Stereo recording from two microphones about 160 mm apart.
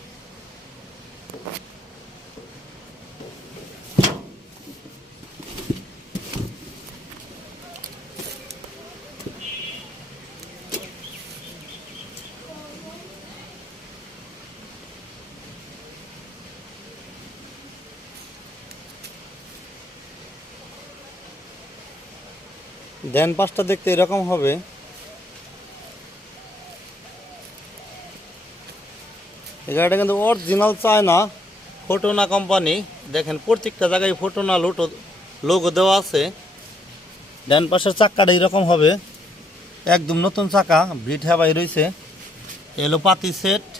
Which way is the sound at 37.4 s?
35° left (ahead or behind).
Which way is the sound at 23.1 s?
15° left (ahead or behind).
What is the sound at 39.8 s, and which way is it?
A man's voice, 5° left (ahead or behind).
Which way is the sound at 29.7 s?
15° left (ahead or behind).